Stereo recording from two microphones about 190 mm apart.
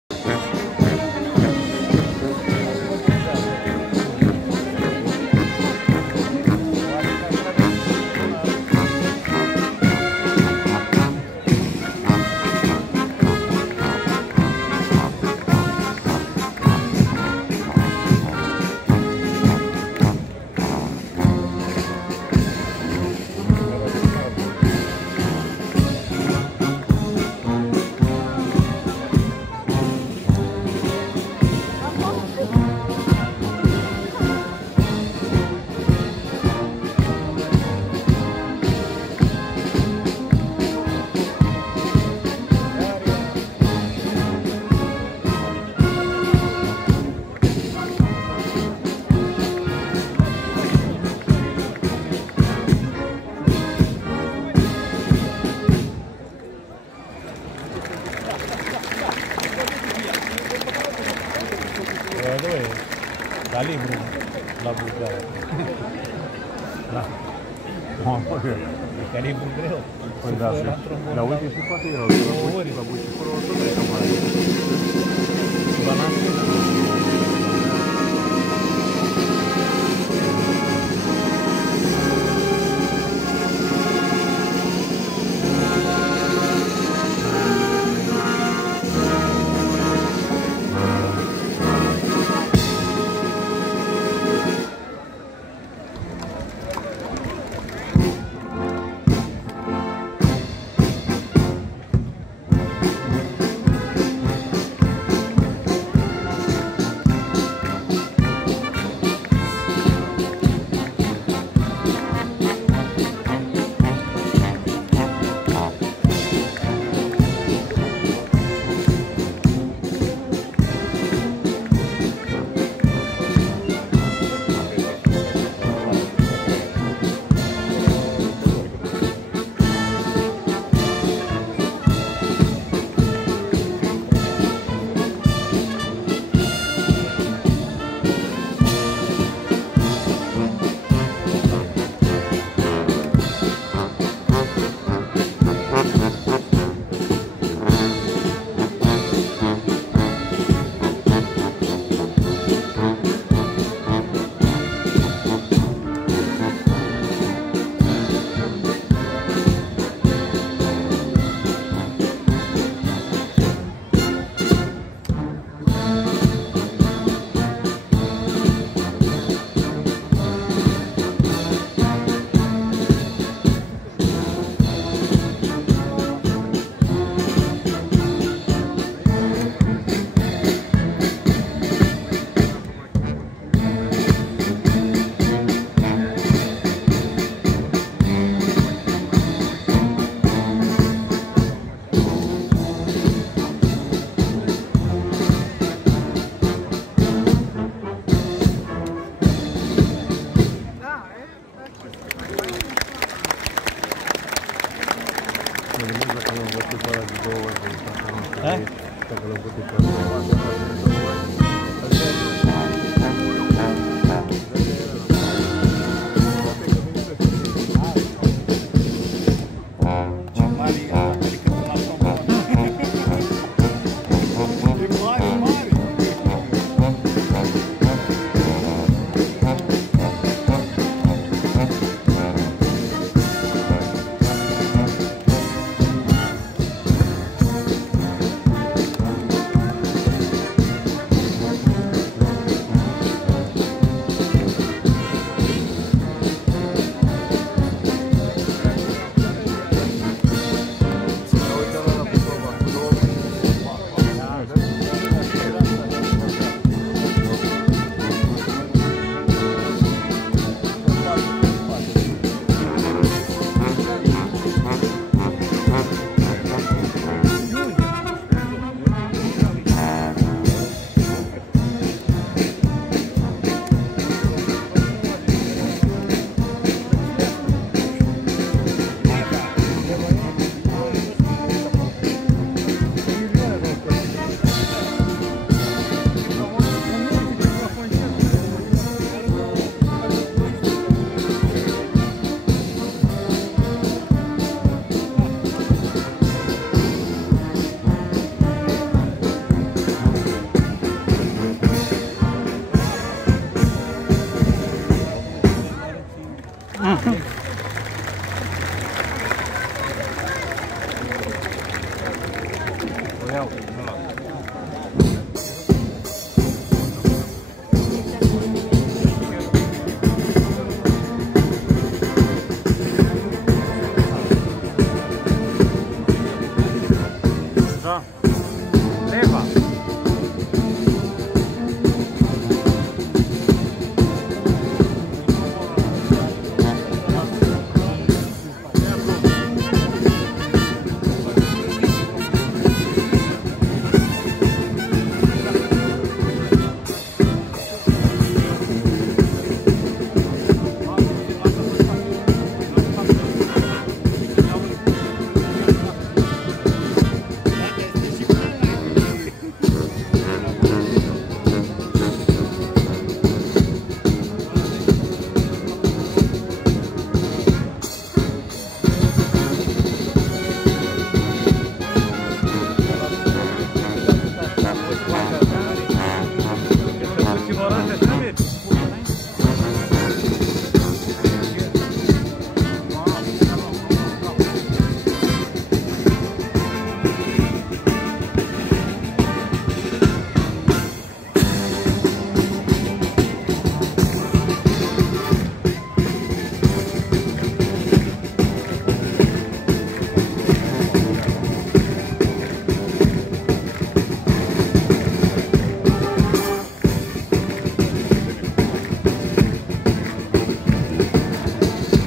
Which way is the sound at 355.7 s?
15° left (ahead or behind).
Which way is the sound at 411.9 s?
20° left (ahead or behind).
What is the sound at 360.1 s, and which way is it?
Music, 25° left (ahead or behind).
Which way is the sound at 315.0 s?
20° right (ahead or behind).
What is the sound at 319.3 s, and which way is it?
Music, 5° left (ahead or behind).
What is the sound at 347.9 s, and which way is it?
Music, 10° left (ahead or behind).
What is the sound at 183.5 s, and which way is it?
Music, centre (ahead or behind).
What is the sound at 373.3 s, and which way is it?
Music, 25° left (ahead or behind).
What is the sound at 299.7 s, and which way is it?
Music, 15° left (ahead or behind).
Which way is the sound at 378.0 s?
25° left (ahead or behind).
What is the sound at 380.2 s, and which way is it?
Music, 25° left (ahead or behind).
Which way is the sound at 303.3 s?
15° left (ahead or behind).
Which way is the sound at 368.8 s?
25° left (ahead or behind).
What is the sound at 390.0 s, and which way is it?
Music, centre (ahead or behind).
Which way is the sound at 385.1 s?
15° left (ahead or behind).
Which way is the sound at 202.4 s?
50° right (ahead or behind).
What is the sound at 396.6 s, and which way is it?
Music, 5° left (ahead or behind).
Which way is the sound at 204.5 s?
50° right (ahead or behind).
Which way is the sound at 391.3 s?
10° right (ahead or behind).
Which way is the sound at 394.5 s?
Centre (ahead or behind).